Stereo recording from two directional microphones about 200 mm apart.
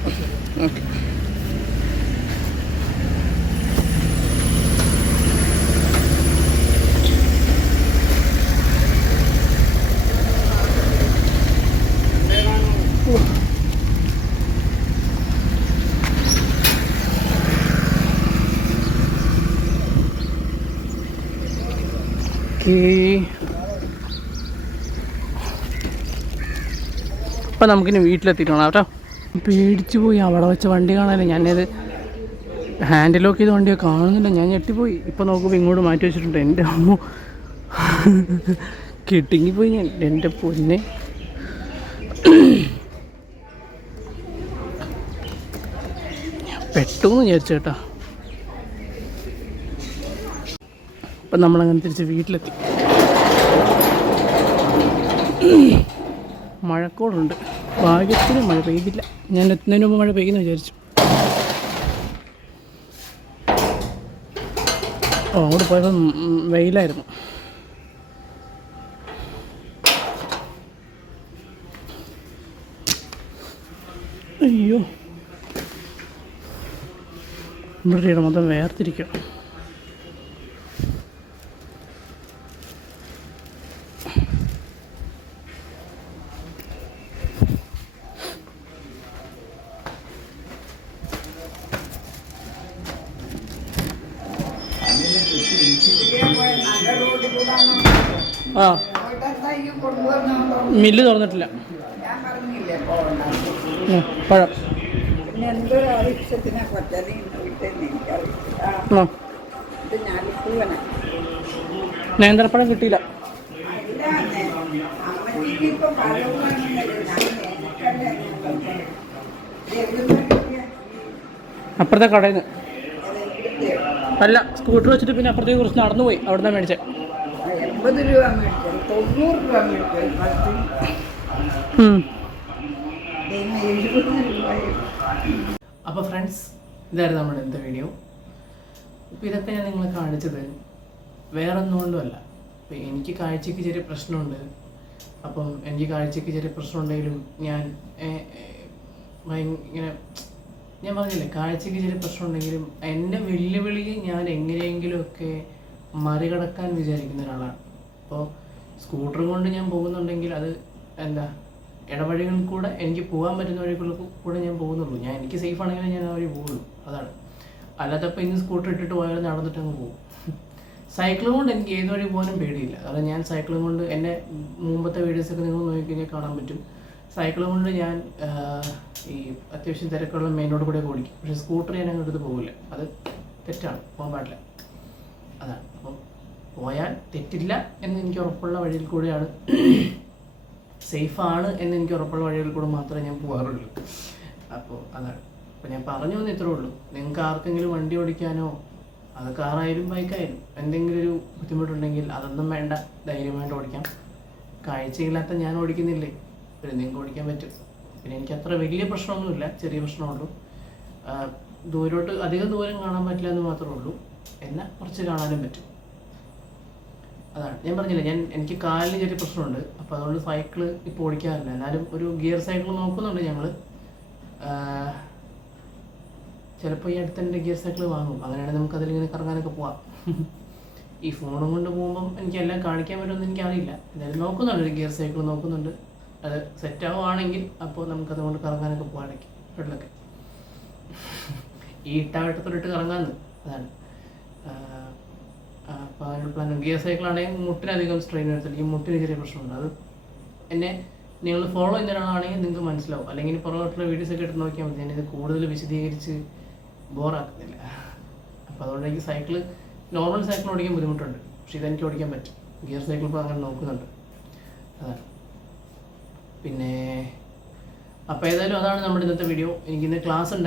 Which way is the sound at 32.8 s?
Centre (ahead or behind).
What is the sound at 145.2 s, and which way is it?
Speech, 5° right (ahead or behind).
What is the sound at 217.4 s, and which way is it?
Speech, 5° right (ahead or behind).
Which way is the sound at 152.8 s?
5° right (ahead or behind).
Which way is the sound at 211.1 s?
5° right (ahead or behind).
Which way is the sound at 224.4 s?
5° right (ahead or behind).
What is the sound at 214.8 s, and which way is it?
Speech, 5° right (ahead or behind).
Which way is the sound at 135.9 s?
Centre (ahead or behind).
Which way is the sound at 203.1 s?
5° right (ahead or behind).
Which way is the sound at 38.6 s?
Centre (ahead or behind).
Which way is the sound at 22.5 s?
15° right (ahead or behind).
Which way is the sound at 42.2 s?
5° right (ahead or behind).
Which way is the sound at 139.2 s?
Centre (ahead or behind).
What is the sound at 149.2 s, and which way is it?
Speech, 5° right (ahead or behind).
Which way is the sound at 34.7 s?
10° right (ahead or behind).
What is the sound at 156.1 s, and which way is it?
Speech, 5° right (ahead or behind).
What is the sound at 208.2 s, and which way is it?
Speech, 5° right (ahead or behind).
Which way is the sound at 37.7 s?
Centre (ahead or behind).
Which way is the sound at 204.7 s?
5° right (ahead or behind).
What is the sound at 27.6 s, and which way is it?
Speech, 5° right (ahead or behind).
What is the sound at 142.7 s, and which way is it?
Speech, centre (ahead or behind).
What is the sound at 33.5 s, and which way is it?
Speech, 15° right (ahead or behind).